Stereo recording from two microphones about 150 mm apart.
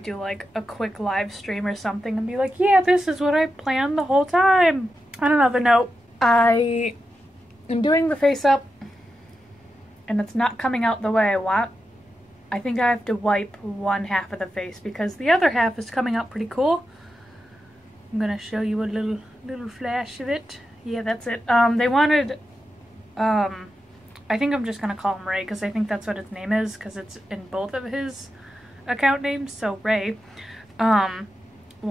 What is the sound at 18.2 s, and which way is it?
Speech, 5° right (ahead or behind).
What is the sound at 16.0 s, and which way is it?
Speech, centre (ahead or behind).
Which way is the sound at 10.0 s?
5° left (ahead or behind).